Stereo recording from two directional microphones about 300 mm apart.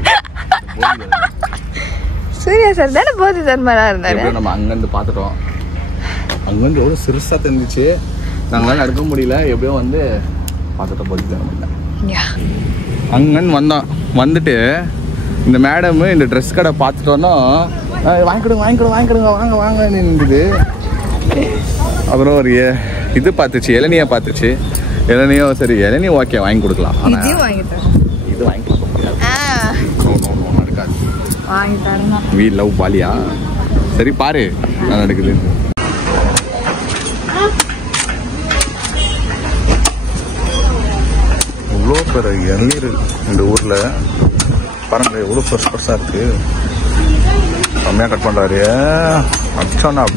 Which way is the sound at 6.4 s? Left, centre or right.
Left.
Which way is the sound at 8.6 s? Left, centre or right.
Centre.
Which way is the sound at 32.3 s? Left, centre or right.
Centre.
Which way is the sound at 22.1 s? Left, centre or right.
Centre.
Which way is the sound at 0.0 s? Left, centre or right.
Centre.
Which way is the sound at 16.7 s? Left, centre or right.
Centre.